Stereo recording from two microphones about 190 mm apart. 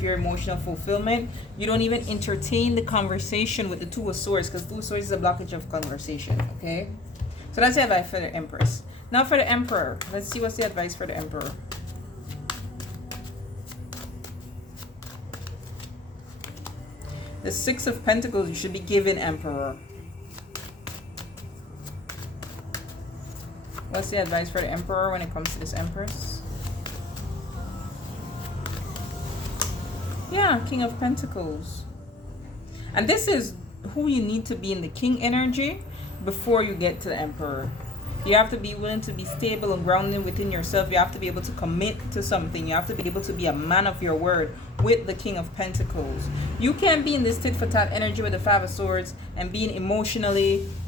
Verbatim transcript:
your emotional fulfillment. You don't even entertain the conversation with the Two of Swords, because Two of Swords is a blockage of conversation, okay? So that's the advice for the Empress. Now for the Emperor. Let's see what's the advice for the Emperor. The Six of Pentacles, you should be given, Emperor. What's the advice for the Emperor when it comes to this Empress? Yeah, King of Pentacles. And this is who you need to be in the King energy before you get to the Emperor. You have to be willing to be stable and grounded within yourself. You have to be able to commit to something. You have to be able to be a man of your word with the King of Pentacles. You can't be in this tit for tat energy with the Five of Swords and being emotionally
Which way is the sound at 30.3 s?
25° left (ahead or behind).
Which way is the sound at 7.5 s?
30° left (ahead or behind).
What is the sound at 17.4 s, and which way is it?
Speech, 25° left (ahead or behind).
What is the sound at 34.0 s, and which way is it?
A woman's voice, 25° left (ahead or behind).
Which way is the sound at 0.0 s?
40° left (ahead or behind).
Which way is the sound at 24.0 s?
25° left (ahead or behind).